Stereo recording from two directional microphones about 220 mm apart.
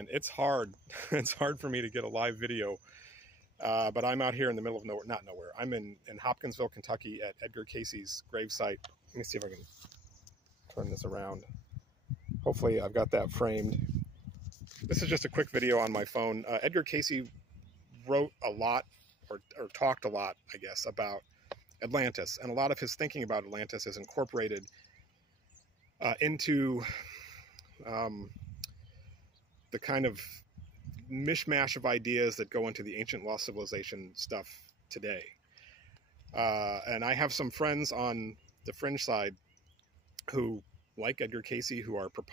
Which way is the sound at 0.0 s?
5° right (ahead or behind).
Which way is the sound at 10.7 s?
10° right (ahead or behind).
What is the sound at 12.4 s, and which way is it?
Speech, 15° right (ahead or behind).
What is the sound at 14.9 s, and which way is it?
Speech, 5° right (ahead or behind).